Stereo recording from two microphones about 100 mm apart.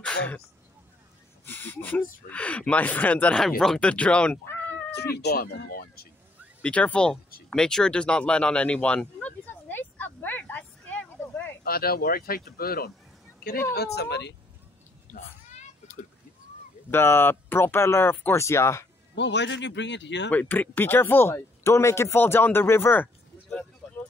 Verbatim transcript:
My friends, and I broke the drone. Be careful. Make sure it does not land on anyone. No, because there's a bird. I'm scared with the bird. Oh, don't worry. Take the bird on. Can it hurt somebody? No. It could be. The propeller, of course, yeah. Well, why don't you bring it here? Wait, be careful. Don't make it fall down the river.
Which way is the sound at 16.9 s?
25° left (ahead or behind).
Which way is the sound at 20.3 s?
15° left (ahead or behind).